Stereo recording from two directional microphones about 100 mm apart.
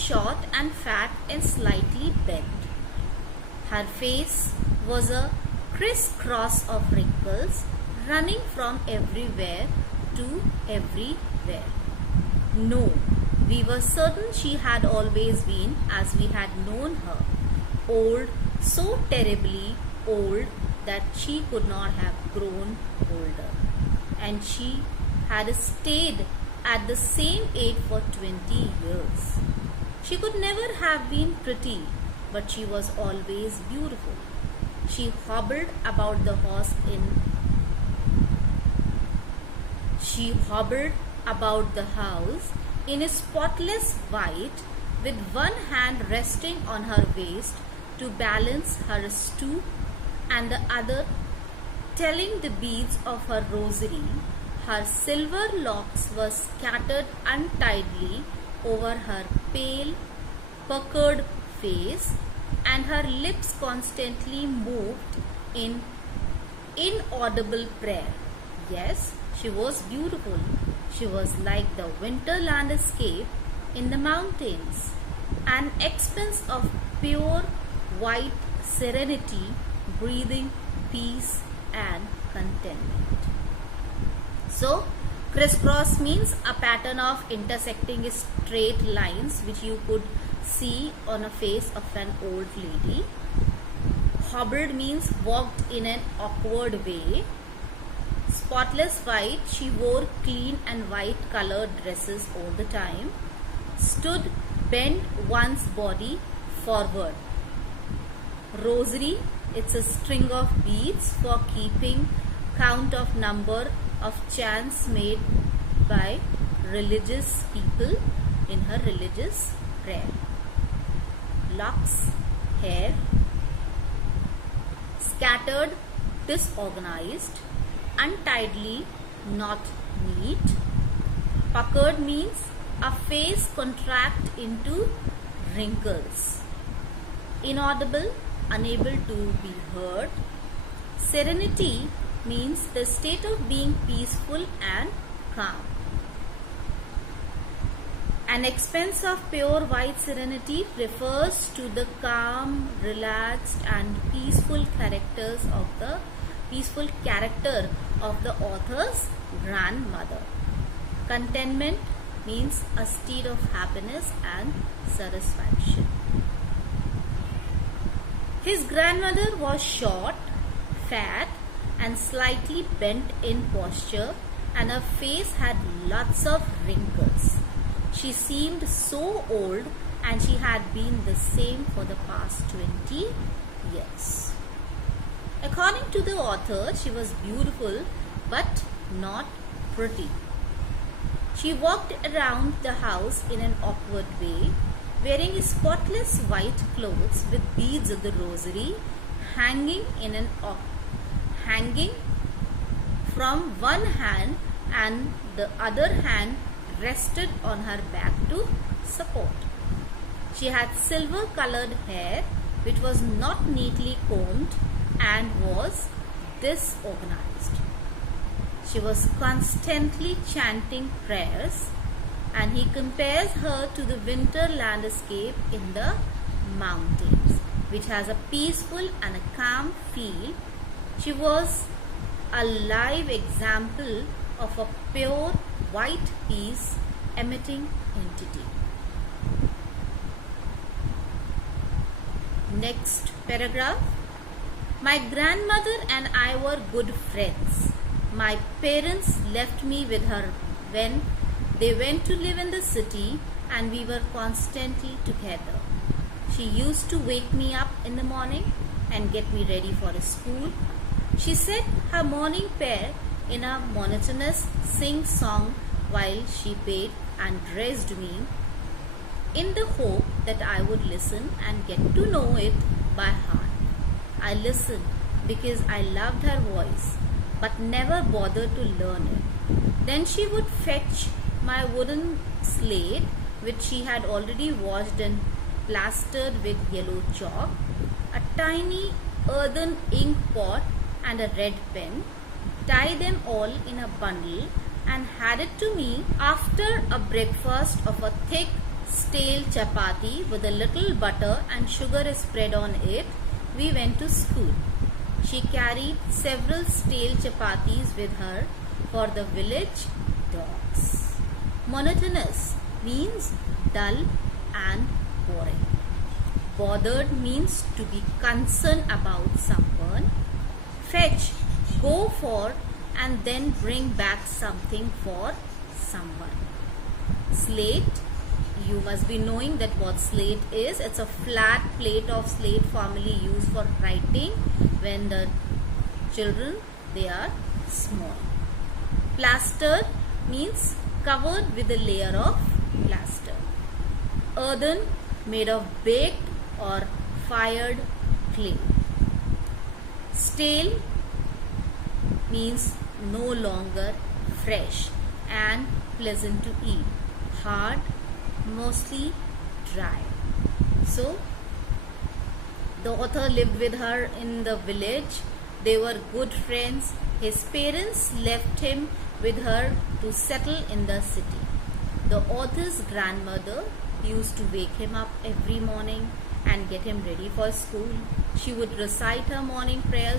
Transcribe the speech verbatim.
short and fat and slightly bent. Her face was a crisscross of wrinkles running from everywhere to everywhere. No, we were certain she had always been, as we had known her, old, so terribly old that she could not have grown older. And she had stayed at the same age for twenty years. She could never have been pretty, but she was always beautiful. She hobbled about the house in She hobbled about the house in a spotless white, with one hand resting on her waist to balance her stoop, and the other telling the beads of her rosary. Her silver locks were scattered untidily over her pale, puckered face, and her lips constantly moved in inaudible prayer. Yes, she was beautiful. She was like the winter landscape in the mountains, an expanse of pure white serenity, breathing peace and contentment. So, crisscross means a pattern of intersecting straight lines which you could see on a face of an old lady. Hobbled means walked in an awkward way. Spotless white, she wore clean and white colored dresses all the time. Stood, bent one's body forward. Rosary, it's a string of beads for keeping count of number of chants made by religious people in her religious prayer. Locks, hair, scattered, disorganized, untidily, not neat. Puckered means a face contract into wrinkles. Inaudible, unable to be heard. Serenity means the state of being peaceful and calm. An expanse of pure white serenity refers to the calm, relaxed and peaceful characters of the peaceful character of the author's grandmother. Contentment means a state of happiness and satisfaction. His grandmother was short, fat and slightly bent in posture, and her face had lots of wrinkles. She seemed so old, and she had been the same for the past twenty years. According to the author, she was beautiful but not pretty. She walked around the house in an awkward way, wearing spotless white clothes with beads of the rosary hanging in an hanging from one hand and the other hand rested on her back to support. She had silver colored hair which was not neatly combed and was disorganized. She was constantly chanting prayers, and he compares her to the winter landscape in the mountains, which has a peaceful and a calm feel. She was a live example of a pure white peace emitting entity. Next paragraph. My grandmother and I were good friends. My parents left me with her when they went to live in the city, and we were constantly together. She used to wake me up in the morning and get me ready for school. She said her morning prayer in a monotonous sing-song while she bathed and dressed me, in the hope that I would listen and get to know it by heart. I listened because I loved her voice, but never bothered to learn it. Then she would fetch my wooden slate, which she had already washed and plastered with yellow chalk, a tiny earthen ink pot and a red pen, tie them all in a bundle and hand it to me after a breakfast of a thick stale chapati with a little butter and sugar spread on it. We went to school. She carried several stale chapatis with her for the village dogs. Monotonous means dull and boring. Bothered means to be concerned about someone. Fetch, go for, and then bring back something for someone. Slate, you must be knowing that what slate is. It's a flat plate of slate formerly used for writing when the children, they are small. Plastered means covered with a layer of plaster. Earthen, made of baked or fired clay. Stale means no longer fresh and pleasant to eat. Hard, mostly dry. So the author lived with her in the village. They were good friends. His parents left him with her to settle in the city. The author's grandmother used to wake him up every morning and get him ready for school. She would recite her morning prayers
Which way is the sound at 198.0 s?
15° right (ahead or behind).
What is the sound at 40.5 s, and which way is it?
A woman's voice, 10° right (ahead or behind).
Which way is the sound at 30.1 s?
15° right (ahead or behind).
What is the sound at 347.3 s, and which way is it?
A woman's voice, 15° right (ahead or behind).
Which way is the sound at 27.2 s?
15° right (ahead or behind).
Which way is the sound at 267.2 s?
10° right (ahead or behind).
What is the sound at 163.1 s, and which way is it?
A woman's voice, 15° right (ahead or behind).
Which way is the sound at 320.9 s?
10° right (ahead or behind).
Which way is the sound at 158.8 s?
15° right (ahead or behind).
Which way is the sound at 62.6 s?
15° right (ahead or behind).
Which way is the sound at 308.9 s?
15° right (ahead or behind).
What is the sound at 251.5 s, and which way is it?
A woman's voice, 15° right (ahead or behind).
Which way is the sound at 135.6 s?
15° right (ahead or behind).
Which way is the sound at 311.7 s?
10° right (ahead or behind).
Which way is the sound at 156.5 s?
15° right (ahead or behind).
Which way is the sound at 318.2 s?
10° right (ahead or behind).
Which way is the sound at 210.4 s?
15° right (ahead or behind).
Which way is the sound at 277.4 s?
15° right (ahead or behind).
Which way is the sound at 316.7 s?
10° right (ahead or behind).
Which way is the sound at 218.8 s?
15° right (ahead or behind).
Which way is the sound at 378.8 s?
15° right (ahead or behind).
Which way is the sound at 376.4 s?
15° right (ahead or behind).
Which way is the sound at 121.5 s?
15° right (ahead or behind).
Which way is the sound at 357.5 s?
10° right (ahead or behind).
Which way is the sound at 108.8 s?
20° right (ahead or behind).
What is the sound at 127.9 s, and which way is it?
A woman's voice, 15° right (ahead or behind).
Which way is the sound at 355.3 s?
15° right (ahead or behind).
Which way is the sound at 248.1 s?
15° right (ahead or behind).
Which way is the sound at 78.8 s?
15° right (ahead or behind).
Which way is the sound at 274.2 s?
10° right (ahead or behind).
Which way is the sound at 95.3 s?
15° right (ahead or behind).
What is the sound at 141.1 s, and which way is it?
A woman's voice, 15° right (ahead or behind).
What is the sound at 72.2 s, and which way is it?
A woman's voice, 15° right (ahead or behind).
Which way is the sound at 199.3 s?
15° right (ahead or behind).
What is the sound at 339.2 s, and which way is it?
A woman's voice, 15° right (ahead or behind).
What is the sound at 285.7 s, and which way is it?
A woman's voice, 15° right (ahead or behind).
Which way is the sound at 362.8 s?
10° right (ahead or behind).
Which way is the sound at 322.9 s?
10° right (ahead or behind).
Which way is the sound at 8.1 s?
15° right (ahead or behind).